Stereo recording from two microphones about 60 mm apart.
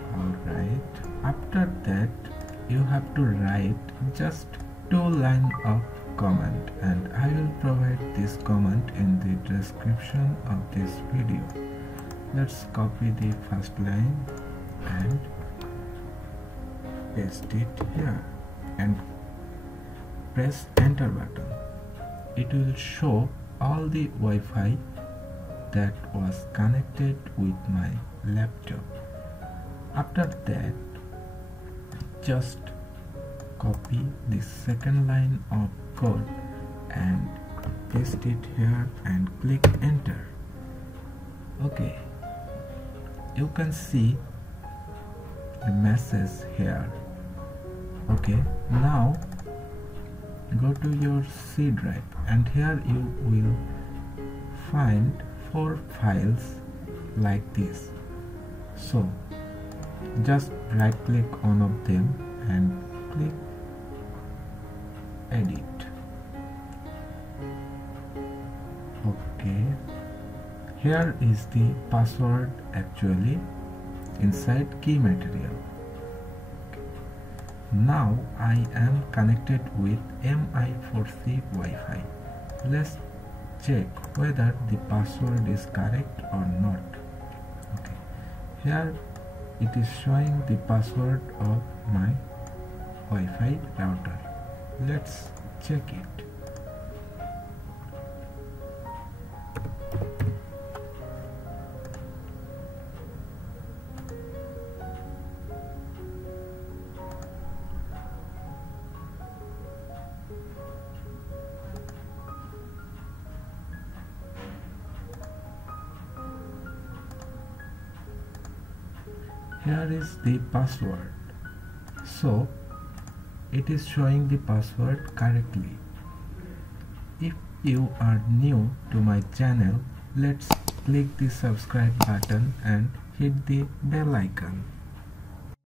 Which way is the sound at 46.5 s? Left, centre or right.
Centre.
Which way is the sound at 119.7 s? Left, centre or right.
Centre.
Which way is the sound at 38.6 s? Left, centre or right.
Centre.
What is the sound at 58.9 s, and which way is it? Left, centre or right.
Speech, centre.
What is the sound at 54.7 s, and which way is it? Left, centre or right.
Speech, centre.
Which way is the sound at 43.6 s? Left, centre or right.
Centre.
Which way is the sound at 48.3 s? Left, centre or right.
Centre.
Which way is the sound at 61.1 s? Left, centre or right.
Centre.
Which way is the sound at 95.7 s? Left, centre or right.
Centre.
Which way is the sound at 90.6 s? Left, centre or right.
Centre.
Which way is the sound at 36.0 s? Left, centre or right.
Centre.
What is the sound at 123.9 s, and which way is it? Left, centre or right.
Speech, centre.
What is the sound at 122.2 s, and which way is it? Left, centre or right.
Speech, centre.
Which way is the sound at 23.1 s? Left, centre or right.
Centre.